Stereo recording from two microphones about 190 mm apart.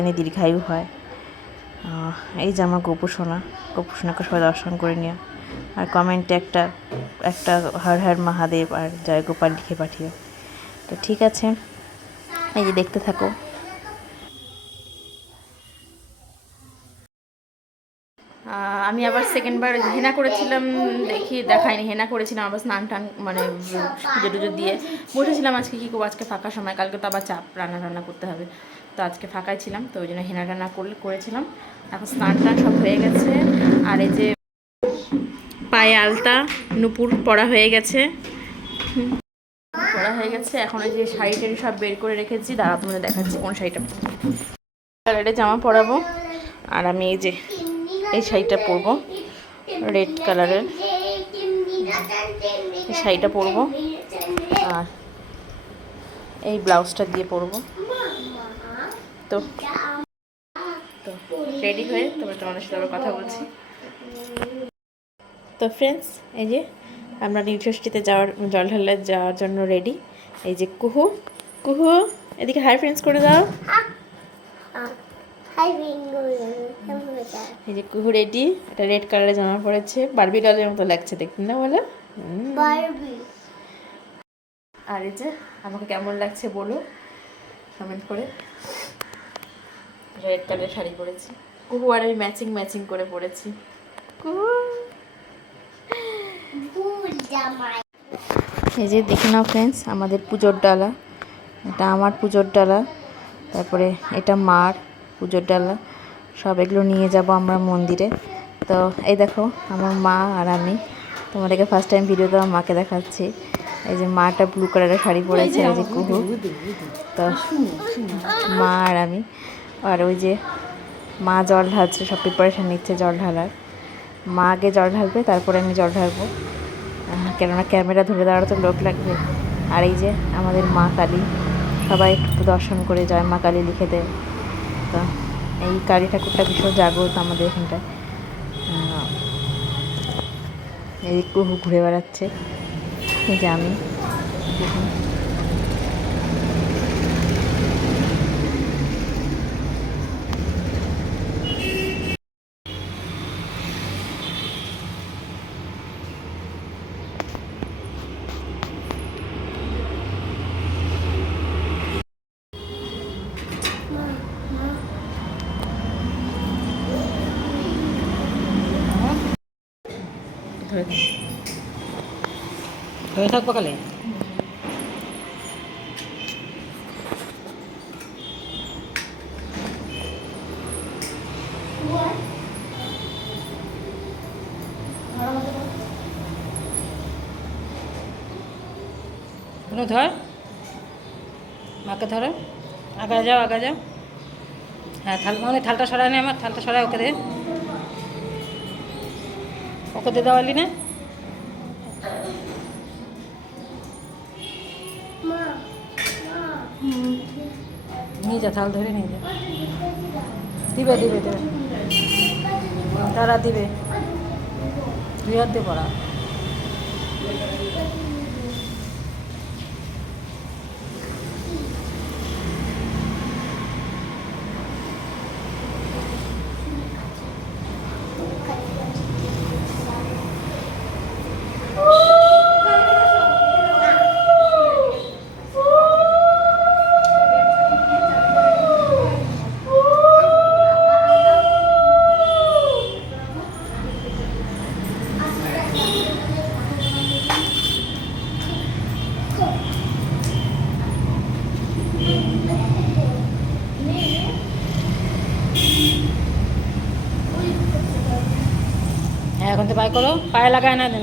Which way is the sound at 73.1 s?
60° left (ahead or behind).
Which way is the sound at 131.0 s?
10° left (ahead or behind).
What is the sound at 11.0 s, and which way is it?
Speech, 10° left (ahead or behind).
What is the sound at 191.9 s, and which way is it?
A woman's voice, centre (ahead or behind).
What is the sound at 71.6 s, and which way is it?
A woman's voice, 40° left (ahead or behind).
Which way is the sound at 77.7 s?
55° left (ahead or behind).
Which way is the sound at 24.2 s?
5° left (ahead or behind).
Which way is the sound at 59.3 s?
5° left (ahead or behind).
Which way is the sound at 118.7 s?
10° left (ahead or behind).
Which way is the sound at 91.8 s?
15° left (ahead or behind).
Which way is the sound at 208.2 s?
25° left (ahead or behind).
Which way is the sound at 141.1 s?
10° left (ahead or behind).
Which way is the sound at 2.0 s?
10° left (ahead or behind).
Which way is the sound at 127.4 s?
Centre (ahead or behind).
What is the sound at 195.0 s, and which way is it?
A woman's voice, centre (ahead or behind).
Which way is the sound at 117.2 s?
10° left (ahead or behind).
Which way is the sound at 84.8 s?
10° left (ahead or behind).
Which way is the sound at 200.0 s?
5° left (ahead or behind).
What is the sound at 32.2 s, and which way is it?
A woman's voice, centre (ahead or behind).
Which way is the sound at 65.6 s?
30° left (ahead or behind).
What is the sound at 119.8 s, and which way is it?
A woman's voice, 5° left (ahead or behind).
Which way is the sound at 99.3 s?
15° left (ahead or behind).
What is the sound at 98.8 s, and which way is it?
A woman's voice, 35° left (ahead or behind).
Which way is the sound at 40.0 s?
Centre (ahead or behind).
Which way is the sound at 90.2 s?
25° left (ahead or behind).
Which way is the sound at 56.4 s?
Centre (ahead or behind).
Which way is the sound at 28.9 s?
5° left (ahead or behind).